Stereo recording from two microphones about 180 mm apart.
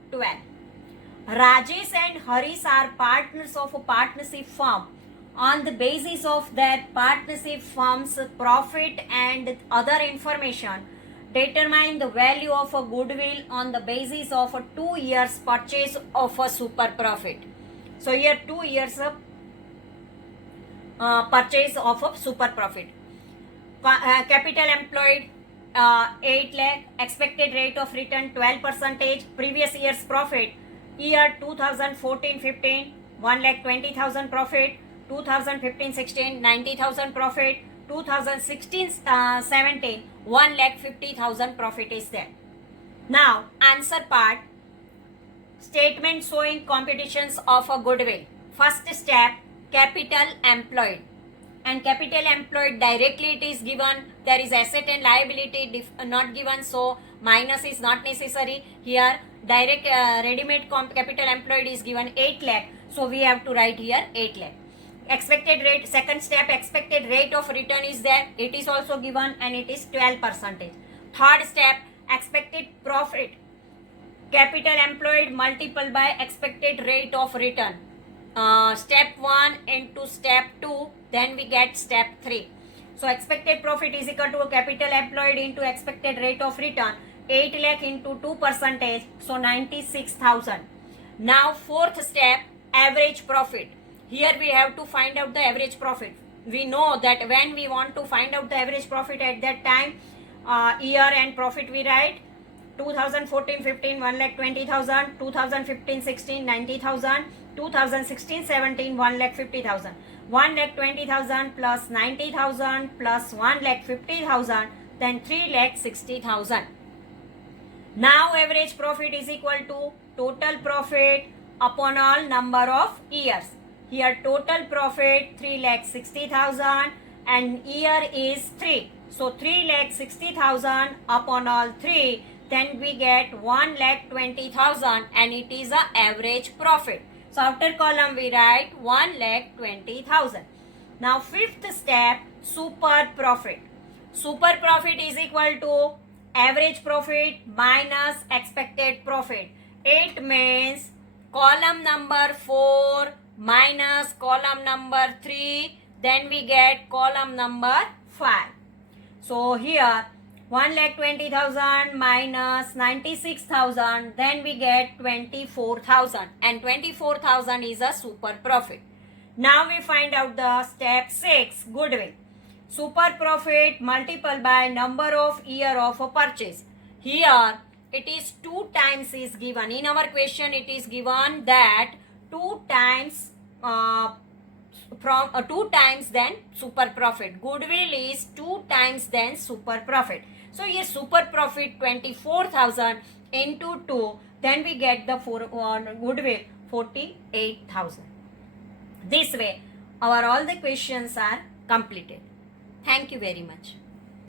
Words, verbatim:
twelve. Rajesh and Harish are partners of a partnership firm. On the basis of their partnership firm's profit and other information, determine the value of a goodwill on the basis of a two years purchase of a super profit. So here two years of uh, purchase of a super profit. Uh, capital employed uh, eight lakh, expected rate of return twelve percent, previous year's profit, year two thousand fourteen fifteen one lakh twenty thousand profit, two thousand fifteen sixteen ninety thousand profit, two thousand sixteen seventeen one lakh fifty thousand profit is there. Now answer part, statement showing computations of a goodwill. First step, capital employed, and capital employed directly it is given. There is asset and liability not given, so minus is not necessary. Here direct uh, ready-made capital employed is given eight lakh, so we have to write here eight lakh. Expected rate, second step, expected rate of return is there, it is also given and it is twelve percent. Third step, expected profit, capital employed multiplied by expected rate of return. Uh, step one into step two, then we get step three. So expected profit is equal to capital employed into expected rate of return, eight lakh into two percent, so ninety-six thousand. Now fourth step, average profit. Here we have to find out the average profit. We know that when we want to find out the average profit at that time, uh, year and profit we write two thousand fourteen fifteen one lakh twenty thousand, two thousand fifteen sixteen ninety thousand, two thousand sixteen seventeen one lakh fifty thousand. one lakh twenty thousand plus ninety thousand plus one lakh fifty thousand, then three lakh sixty thousand. Now average profit is equal to total profit upon all number of years. Here total profit three lakh sixty thousand and year is three. So three lakh sixty thousand upon all three, then we get one lakh twenty thousand and it is a average profit. So after column we write one lakh twenty thousand. Now fifth step, super profit. Super profit is equal to average profit minus expected profit. It means column number four minus column number three, then we get column number five. So here one lakh twenty thousand minus ninety-six thousand, then we get twenty-four thousand, and twenty-four thousand is a super profit. Now we find out the step six, goodwill. Super profit multiplied by number of year of a purchase. Here it is two times is given. In our question it is given that two times uh, from uh, two times then super profit. Goodwill is two times then super profit. So here super profit twenty-four thousand into two, then we get the for, uh, goodwill forty-eight thousand. This way our all the questions are completed. Thank you very much.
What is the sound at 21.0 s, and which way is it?
A woman's voice, 10° left (ahead or behind).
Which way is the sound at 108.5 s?
20° left (ahead or behind).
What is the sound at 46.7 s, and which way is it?
A woman's voice, 25° left (ahead or behind).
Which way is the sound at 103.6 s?
20° left (ahead or behind).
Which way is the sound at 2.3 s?
20° left (ahead or behind).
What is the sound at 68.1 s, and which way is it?
A woman's voice, 25° left (ahead or behind).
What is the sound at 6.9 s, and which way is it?
A woman's voice, 15° left (ahead or behind).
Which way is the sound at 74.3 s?
25° left (ahead or behind).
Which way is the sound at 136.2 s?
30° left (ahead or behind).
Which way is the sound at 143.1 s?
20° left (ahead or behind).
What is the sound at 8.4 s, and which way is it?
A woman's voice, 25° left (ahead or behind).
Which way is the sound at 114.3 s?
20° left (ahead or behind).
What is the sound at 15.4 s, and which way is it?
A woman's voice, 30° left (ahead or behind).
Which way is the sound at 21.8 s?
25° left (ahead or behind).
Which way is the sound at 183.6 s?
25° left (ahead or behind).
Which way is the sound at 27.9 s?
25° left (ahead or behind).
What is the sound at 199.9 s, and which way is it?
A woman's voice, 20° left (ahead or behind).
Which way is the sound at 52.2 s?
30° left (ahead or behind).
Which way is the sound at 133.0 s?
25° left (ahead or behind).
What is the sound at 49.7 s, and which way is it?
A woman's voice, 25° left (ahead or behind).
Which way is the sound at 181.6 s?
30° left (ahead or behind).